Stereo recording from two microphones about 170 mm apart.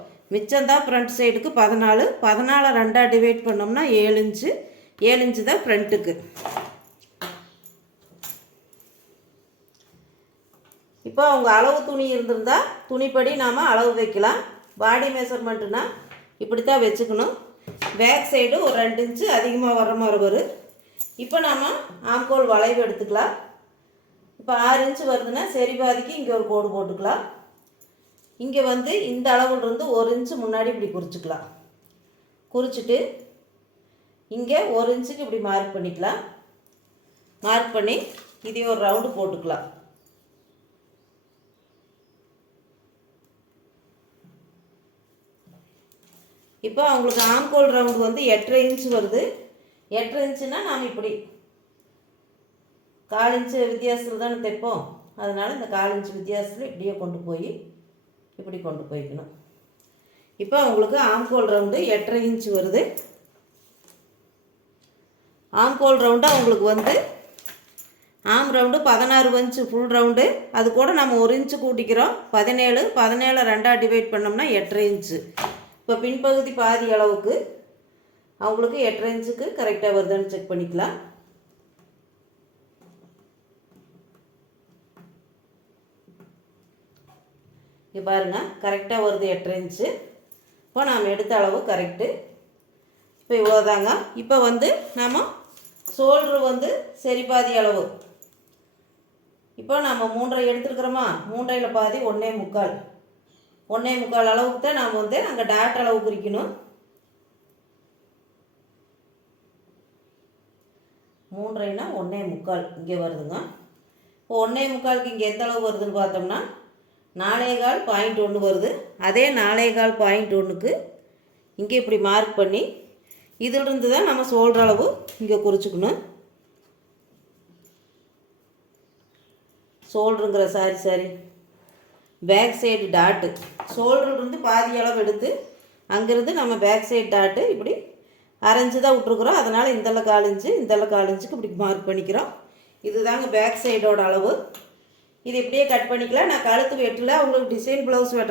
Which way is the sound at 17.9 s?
65° right (ahead or behind).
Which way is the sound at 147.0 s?
55° right (ahead or behind).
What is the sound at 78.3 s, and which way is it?
A woman's voice, 30° right (ahead or behind).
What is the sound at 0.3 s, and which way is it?
A woman's voice, 65° right (ahead or behind).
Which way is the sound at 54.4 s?
25° right (ahead or behind).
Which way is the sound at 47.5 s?
70° right (ahead or behind).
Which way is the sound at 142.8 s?
60° right (ahead or behind).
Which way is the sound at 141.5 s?
60° right (ahead or behind).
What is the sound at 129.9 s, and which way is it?
A woman's voice, 40° right (ahead or behind).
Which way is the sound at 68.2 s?
75° right (ahead or behind).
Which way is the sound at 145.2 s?
40° right (ahead or behind).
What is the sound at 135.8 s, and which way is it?
A woman's voice, 60° right (ahead or behind).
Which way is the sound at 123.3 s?
55° right (ahead or behind).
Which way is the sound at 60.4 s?
60° right (ahead or behind).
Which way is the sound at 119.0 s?
55° right (ahead or behind).